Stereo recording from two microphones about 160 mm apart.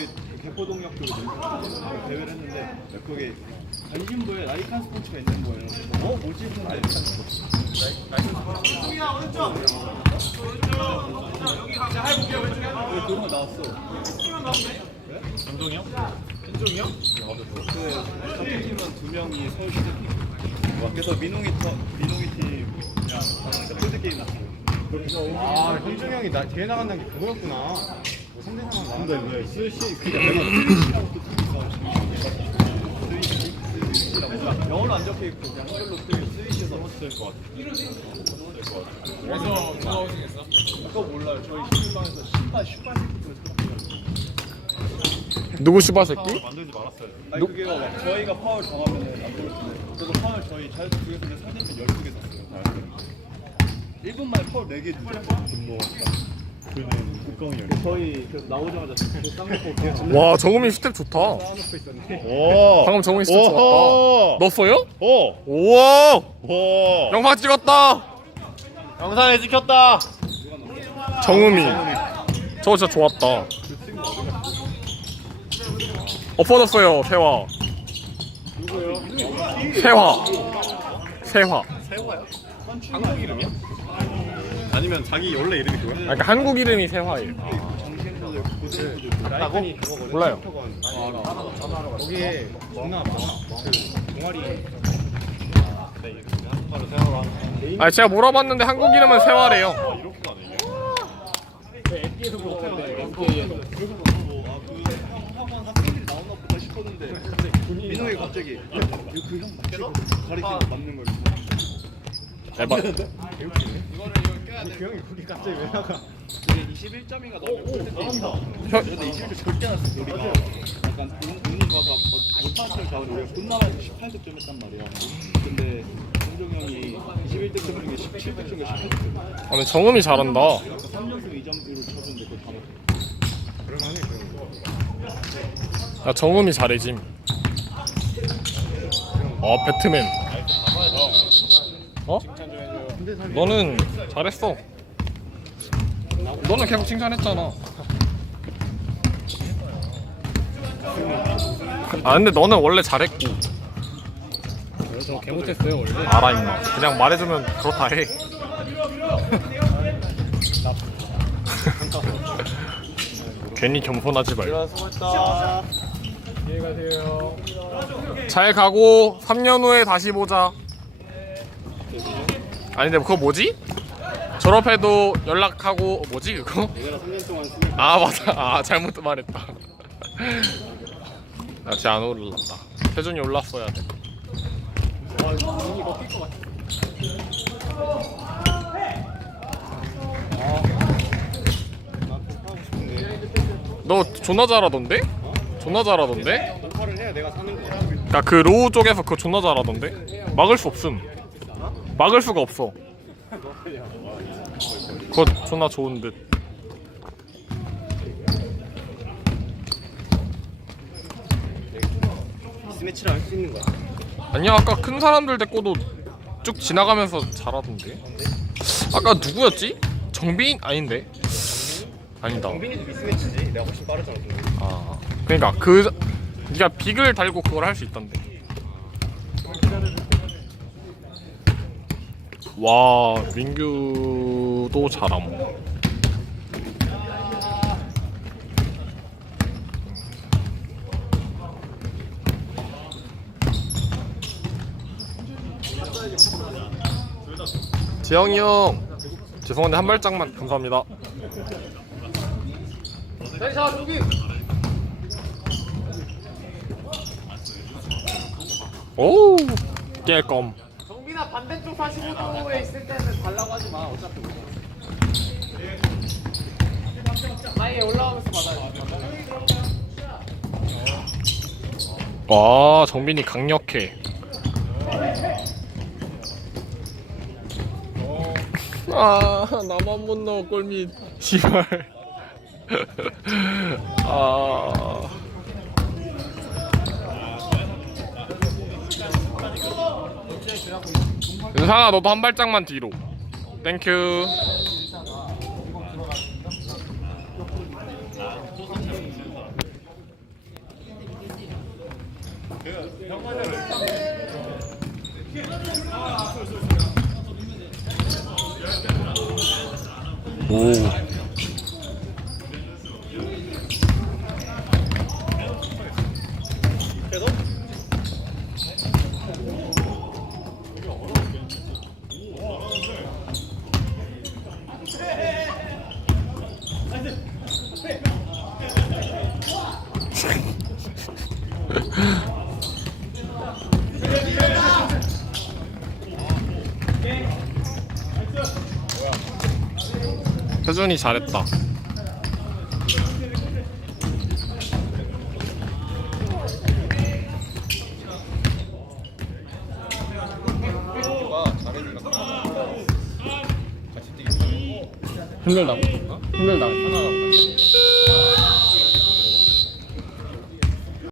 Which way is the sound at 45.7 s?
10° right (ahead or behind).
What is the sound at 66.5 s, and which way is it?
Speech, 55° right (ahead or behind).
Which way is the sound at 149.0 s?
55° left (ahead or behind).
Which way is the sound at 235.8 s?
75° left (ahead or behind).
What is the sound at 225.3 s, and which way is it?
Speech, 10° left (ahead or behind).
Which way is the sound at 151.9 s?
10° left (ahead or behind).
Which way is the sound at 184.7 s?
55° left (ahead or behind).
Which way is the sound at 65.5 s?
5° right (ahead or behind).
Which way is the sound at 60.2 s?
15° right (ahead or behind).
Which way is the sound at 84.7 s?
80° left.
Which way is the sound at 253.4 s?
25° right (ahead or behind).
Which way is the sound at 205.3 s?
15° left (ahead or behind).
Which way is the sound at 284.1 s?
10° left (ahead or behind).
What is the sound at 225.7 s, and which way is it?
Speech, 5° left (ahead or behind).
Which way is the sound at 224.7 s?
Centre (ahead or behind).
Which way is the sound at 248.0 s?
20° right (ahead or behind).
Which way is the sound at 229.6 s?
75° left (ahead or behind).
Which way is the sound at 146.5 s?
10° right (ahead or behind).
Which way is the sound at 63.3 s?
55° right (ahead or behind).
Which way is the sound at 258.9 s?
30° right (ahead or behind).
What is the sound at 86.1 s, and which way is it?
Speech, 15° left (ahead or behind).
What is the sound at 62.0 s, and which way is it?
Speech, 60° right (ahead or behind).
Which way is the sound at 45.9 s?
25° right (ahead or behind).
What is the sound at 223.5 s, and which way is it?
Speech, 65° right (ahead or behind).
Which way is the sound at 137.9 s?
50° left (ahead or behind).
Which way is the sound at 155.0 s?
90° left.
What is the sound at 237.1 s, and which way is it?
Basketball bounce, 80° left.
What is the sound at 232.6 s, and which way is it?
Speech, centre (ahead or behind).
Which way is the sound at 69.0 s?
30° left (ahead or behind).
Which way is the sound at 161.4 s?
15° left (ahead or behind).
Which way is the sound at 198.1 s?
5° right (ahead or behind).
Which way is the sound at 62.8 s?
25° right (ahead or behind).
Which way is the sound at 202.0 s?
10° right (ahead or behind).